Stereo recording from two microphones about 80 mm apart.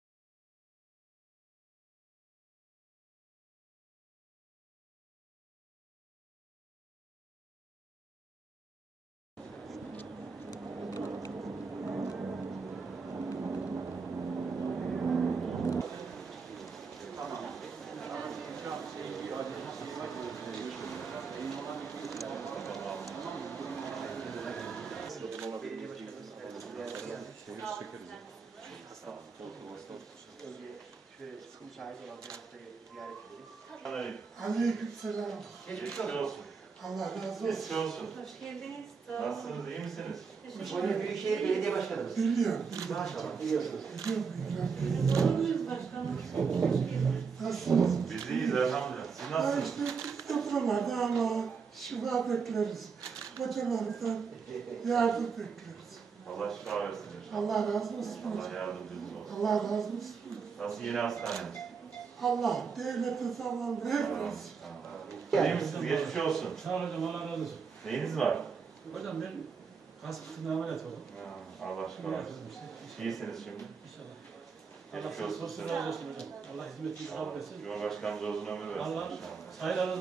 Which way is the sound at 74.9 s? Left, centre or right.
Centre.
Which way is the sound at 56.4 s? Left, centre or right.
Centre.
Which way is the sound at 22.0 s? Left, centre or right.
Centre.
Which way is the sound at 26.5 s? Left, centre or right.
Centre.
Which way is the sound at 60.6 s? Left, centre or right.
Centre.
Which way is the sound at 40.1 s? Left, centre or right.
Centre.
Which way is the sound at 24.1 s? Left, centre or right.
Centre.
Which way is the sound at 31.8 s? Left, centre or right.
Centre.